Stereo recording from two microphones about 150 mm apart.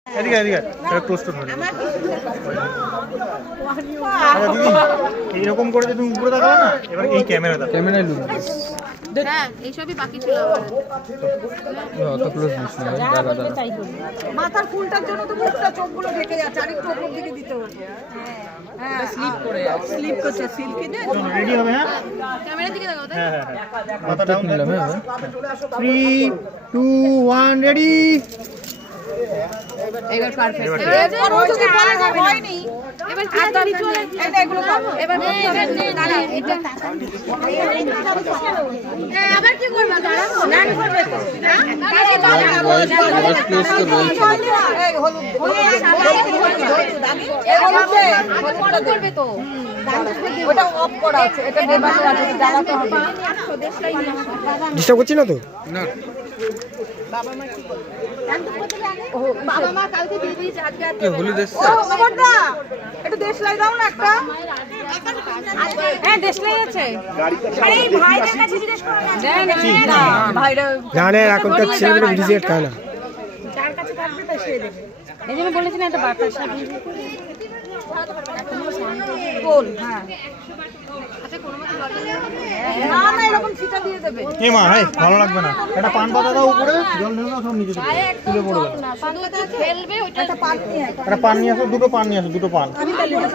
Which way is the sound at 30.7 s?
5° right (ahead or behind).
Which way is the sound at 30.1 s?
20° left (ahead or behind).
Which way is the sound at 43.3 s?
15° left (ahead or behind).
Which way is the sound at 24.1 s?
25° right (ahead or behind).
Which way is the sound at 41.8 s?
45° left (ahead or behind).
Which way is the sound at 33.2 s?
Centre (ahead or behind).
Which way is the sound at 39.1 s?
70° right (ahead or behind).